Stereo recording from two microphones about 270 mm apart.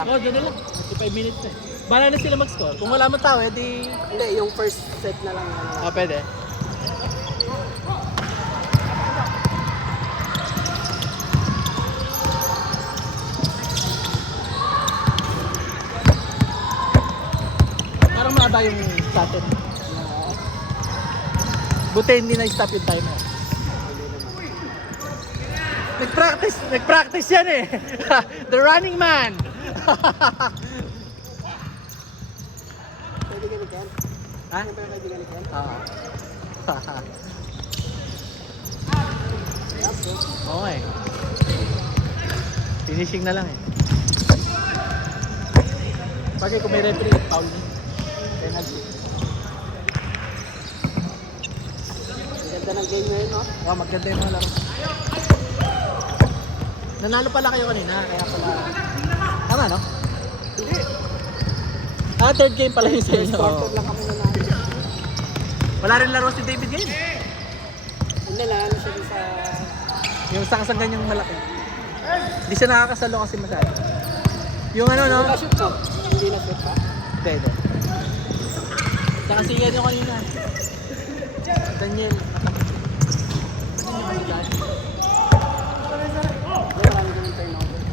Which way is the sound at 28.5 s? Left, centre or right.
Centre.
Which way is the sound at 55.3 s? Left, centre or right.
Centre.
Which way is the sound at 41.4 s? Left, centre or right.
Left.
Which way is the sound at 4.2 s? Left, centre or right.
Centre.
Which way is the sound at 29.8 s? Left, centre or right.
Centre.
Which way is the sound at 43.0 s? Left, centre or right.
Centre.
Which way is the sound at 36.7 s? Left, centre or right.
Centre.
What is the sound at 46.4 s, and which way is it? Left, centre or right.
A woman's voice, centre.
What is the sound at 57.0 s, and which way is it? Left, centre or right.
A woman's voice, centre.